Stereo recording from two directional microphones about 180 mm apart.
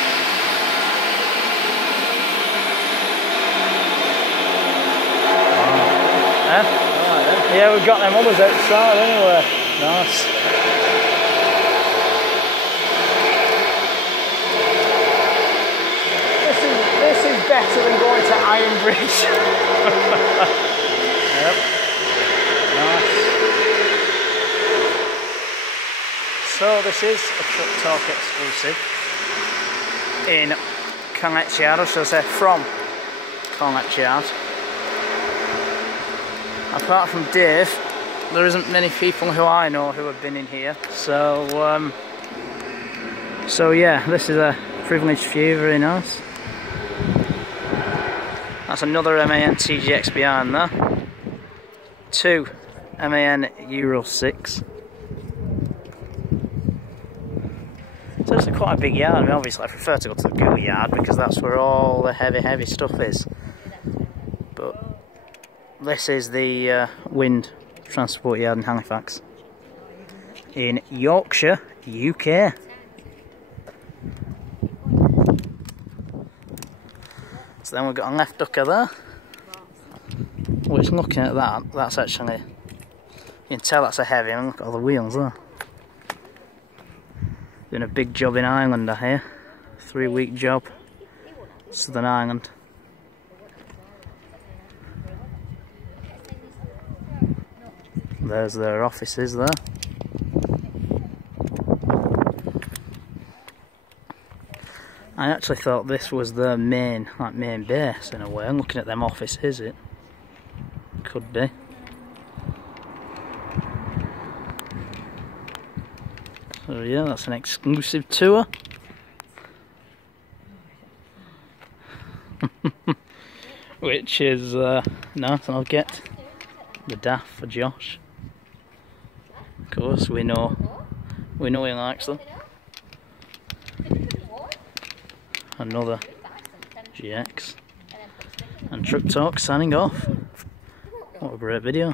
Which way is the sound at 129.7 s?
5° left (ahead or behind).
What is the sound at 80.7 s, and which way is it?
Speech, 30° left (ahead or behind).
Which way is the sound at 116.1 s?
10° left (ahead or behind).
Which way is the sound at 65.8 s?
20° left (ahead or behind).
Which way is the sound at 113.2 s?
50° right (ahead or behind).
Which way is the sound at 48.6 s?
5° left (ahead or behind).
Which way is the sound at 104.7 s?
15° left (ahead or behind).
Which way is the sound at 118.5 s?
5° left (ahead or behind).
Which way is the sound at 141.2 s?
10° left (ahead or behind).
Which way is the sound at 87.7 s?
10° left (ahead or behind).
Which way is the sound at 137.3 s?
5° left (ahead or behind).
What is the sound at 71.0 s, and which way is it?
Speech, 15° left (ahead or behind).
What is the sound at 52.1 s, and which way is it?
Speech, 5° left (ahead or behind).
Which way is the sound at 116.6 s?
10° left (ahead or behind).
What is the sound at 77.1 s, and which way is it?
Speech, 20° left (ahead or behind).